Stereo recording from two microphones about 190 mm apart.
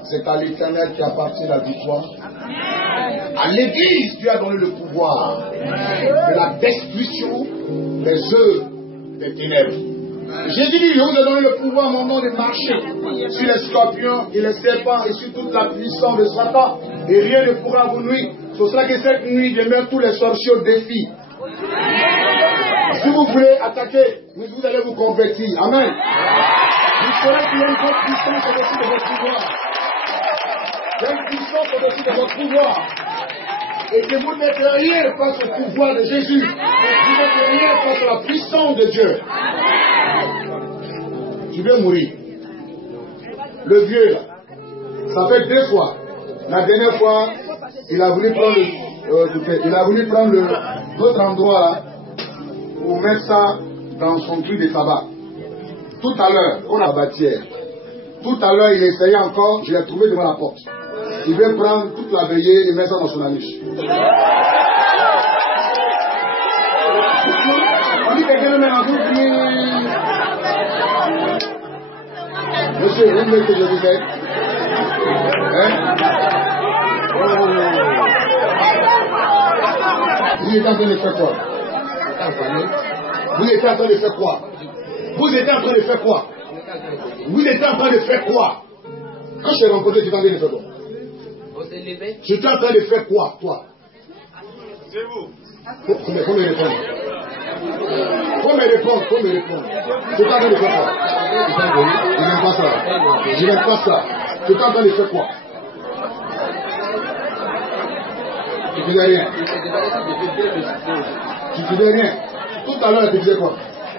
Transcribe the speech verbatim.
C'est à l'Éternel qui appartient la victoire. À l'Église, tu as donné le pouvoir de la destruction des œuvres des ténèbres. Jésus dit, je vous ai donné le pouvoir, mon nom, de marcher sur les scorpions et les serpents et sur toute la puissance de Satan. Et rien ne pourra vous nuire. C'est cela que cette nuit, je mets tous les sorciers au défi. Si vous voulez attaquer, vous allez vous convertir. Amen. Vous saurez qu'il y a une grande puissance au-dessus de votre pouvoir. Il y a une puissance au-dessus de votre pouvoir. Et que vous n'êtes rien face au pouvoir de Jésus. Vous n'êtes rien face à la puissance de Dieu. Tu veux mourir. Le vieux, ça fait deux fois. La dernière fois, il a voulu prendre le, euh, il a voulu prendre le, l'autre endroit là, pour mettre ça dans son truc de tabac. Tout à l'heure, on a bâtière. Tout à l'heure, il essayait encore, je l'ai trouvé devant la porte. Il veut prendre toute la veillée et mettre ça dans son anus. On dit quelqu'un met en boucle. Monsieur, vous voulez que je vous aide? Hein? Oh. Vous êtes en train de faire quoi? Vous êtes en train de faire quoi? Vous êtes en train de faire quoi? Vous êtes en train de faire quoi? Quand je t'ai rencontré, tu t'en train de faire quoi? Tu es en train de faire quoi, toi? C'est vous. Faut me répondre. Faut me répondre, faut me répondre. Tu es en train de faire quoi? Je n'aime pas ça. Je n'aime pas ça. Tu es en train de faire quoi? Tu faisais rien. Tu faisais rien. Tout à l'heure, tu faisais quoi?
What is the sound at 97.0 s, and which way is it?
Chatter, centre (ahead or behind).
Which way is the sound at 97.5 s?
Centre (ahead or behind).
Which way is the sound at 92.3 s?
Centre (ahead or behind).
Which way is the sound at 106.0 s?
20° right (ahead or behind).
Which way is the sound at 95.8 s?
Centre (ahead or behind).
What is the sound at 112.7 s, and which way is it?
A man's voice, centre (ahead or behind).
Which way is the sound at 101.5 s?
Centre (ahead or behind).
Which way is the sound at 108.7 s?
Centre (ahead or behind).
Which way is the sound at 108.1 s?
Centre (ahead or behind).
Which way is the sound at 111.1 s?
Centre (ahead or behind).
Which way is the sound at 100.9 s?
20° right (ahead or behind).